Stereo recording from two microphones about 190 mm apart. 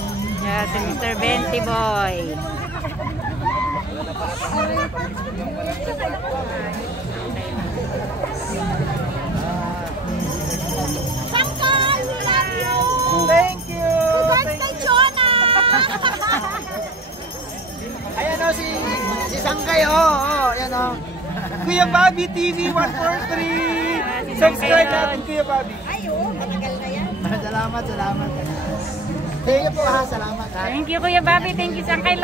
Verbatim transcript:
Yeah, si Mister Venti Boy. Sangkal, we love you. Thank you. Congrats kay Chona. Ayan o si si Sangkay oh, oh, ayan o. Kuya Bobby T V one four three. Subscribe natin Kuya Bobby. Ay oh, matagal na yan. Salamat, salamat. Thank you po ha, salamat ha. Thank you Kuya Bobby, thank you Sangkay.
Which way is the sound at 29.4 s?
20° left (ahead or behind).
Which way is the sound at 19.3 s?
5° left (ahead or behind).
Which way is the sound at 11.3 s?
25° right (ahead or behind).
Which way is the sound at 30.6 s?
10° right (ahead or behind).